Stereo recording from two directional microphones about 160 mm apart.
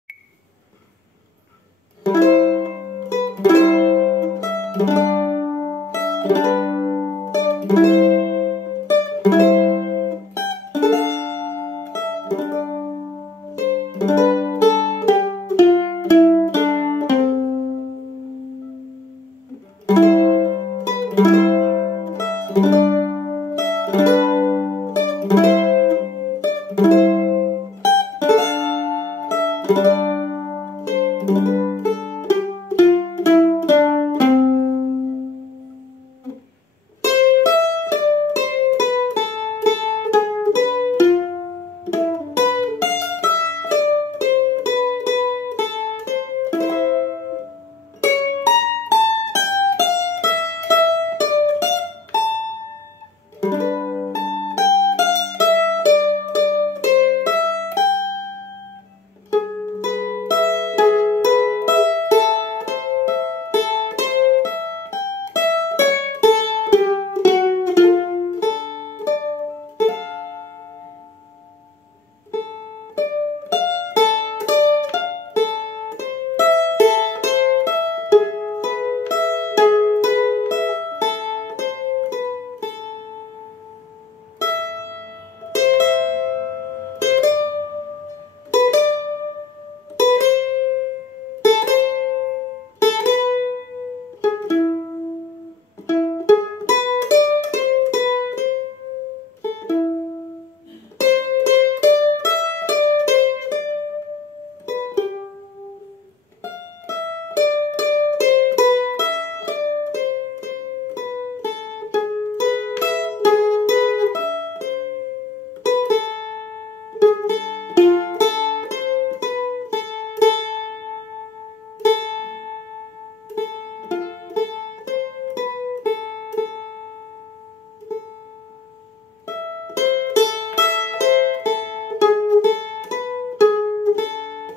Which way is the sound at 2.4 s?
15° left (ahead or behind).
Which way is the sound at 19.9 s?
15° left (ahead or behind).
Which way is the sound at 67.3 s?
15° left (ahead or behind).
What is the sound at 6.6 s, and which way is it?
Music, 25° left (ahead or behind).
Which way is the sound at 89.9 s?
15° left (ahead or behind).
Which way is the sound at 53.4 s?
15° left (ahead or behind).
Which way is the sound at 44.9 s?
15° left (ahead or behind).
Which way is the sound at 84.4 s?
15° left (ahead or behind).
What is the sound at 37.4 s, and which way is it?
Music, 15° left (ahead or behind).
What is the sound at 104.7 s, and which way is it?
Music, 15° left (ahead or behind).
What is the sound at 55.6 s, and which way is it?
Music, 15° left (ahead or behind).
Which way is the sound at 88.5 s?
15° left (ahead or behind).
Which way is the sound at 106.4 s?
15° left (ahead or behind).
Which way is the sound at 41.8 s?
15° left (ahead or behind).